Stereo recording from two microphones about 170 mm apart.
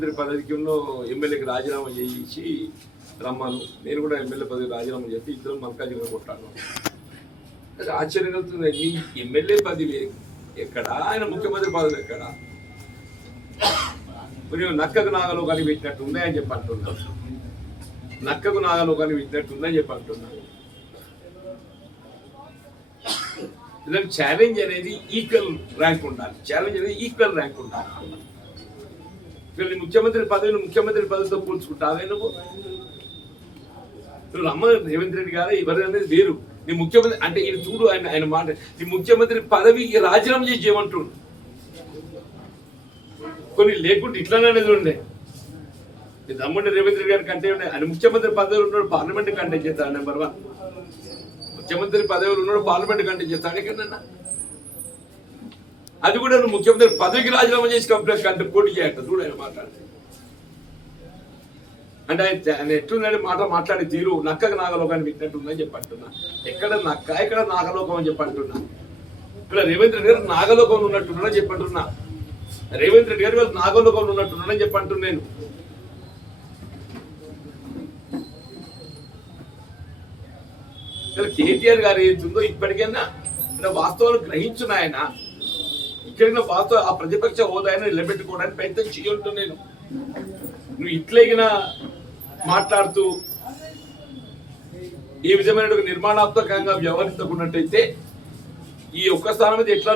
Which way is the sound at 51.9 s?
5° left (ahead or behind).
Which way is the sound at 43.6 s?
5° left (ahead or behind).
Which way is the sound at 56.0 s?
5° left (ahead or behind).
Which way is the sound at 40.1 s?
Centre (ahead or behind).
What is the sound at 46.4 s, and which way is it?
A man's voice, centre (ahead or behind).